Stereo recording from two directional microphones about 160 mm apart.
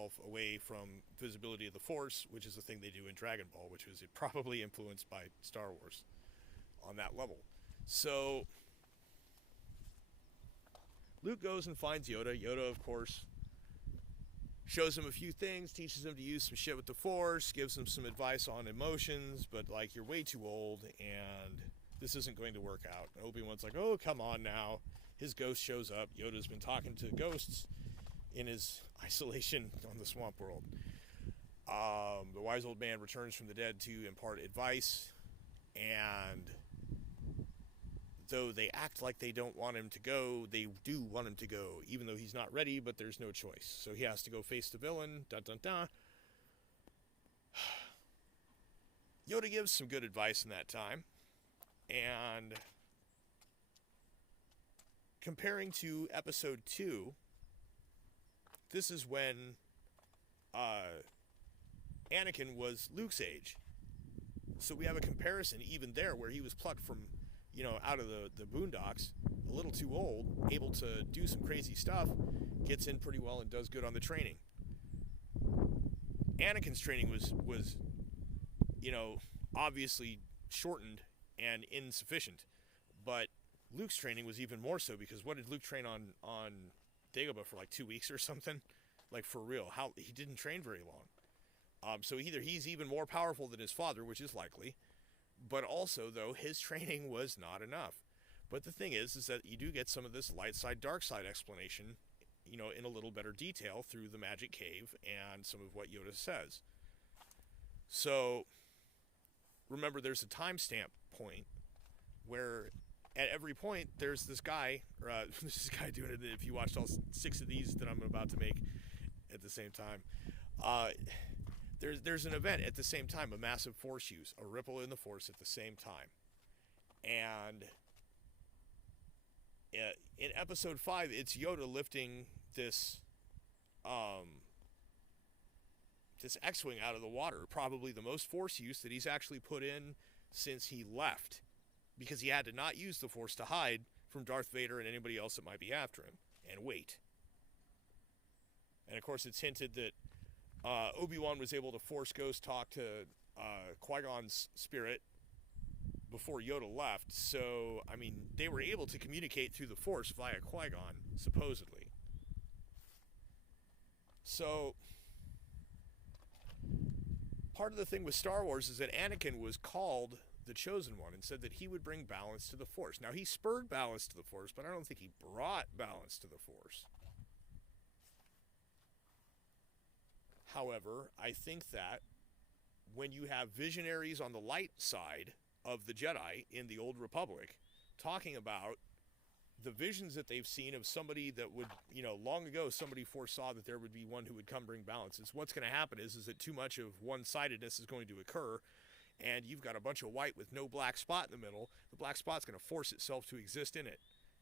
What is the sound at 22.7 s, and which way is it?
Speech, 30° right (ahead or behind).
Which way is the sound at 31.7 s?
15° right (ahead or behind).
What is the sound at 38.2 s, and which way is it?
Speech, 20° right (ahead or behind).